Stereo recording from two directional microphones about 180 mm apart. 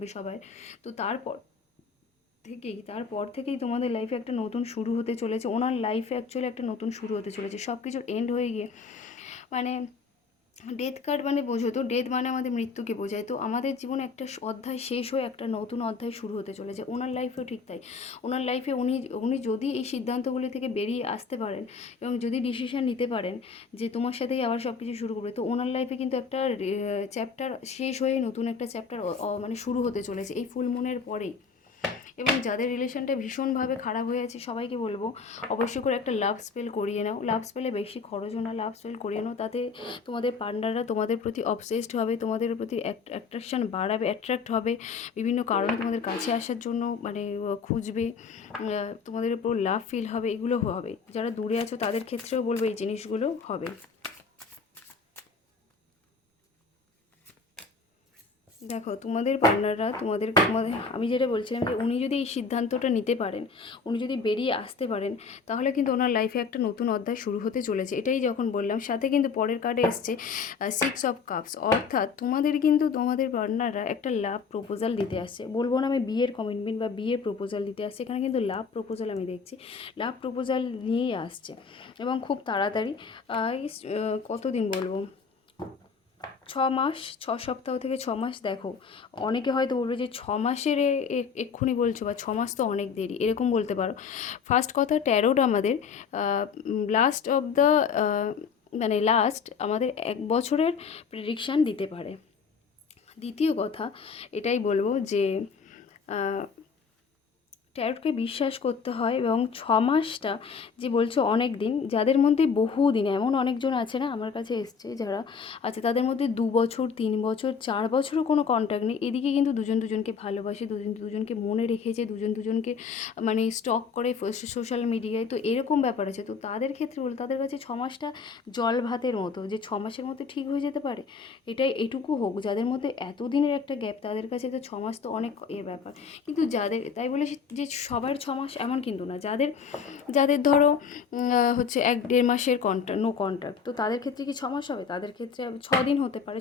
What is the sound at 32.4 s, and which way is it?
Speech, 45° left (ahead or behind).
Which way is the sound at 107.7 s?
35° left (ahead or behind).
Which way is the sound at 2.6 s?
35° left (ahead or behind).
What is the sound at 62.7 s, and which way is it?
A woman's voice, 40° left (ahead or behind).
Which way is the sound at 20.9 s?
35° left (ahead or behind).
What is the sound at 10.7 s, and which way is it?
Speech, 40° left (ahead or behind).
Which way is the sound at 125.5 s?
40° left (ahead or behind).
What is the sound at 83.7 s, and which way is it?
Speech, 35° left (ahead or behind).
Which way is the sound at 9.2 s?
40° left (ahead or behind).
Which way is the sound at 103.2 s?
35° left (ahead or behind).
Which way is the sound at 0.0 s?
40° left (ahead or behind).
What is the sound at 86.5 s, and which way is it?
Speech, 30° left (ahead or behind).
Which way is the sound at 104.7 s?
40° left (ahead or behind).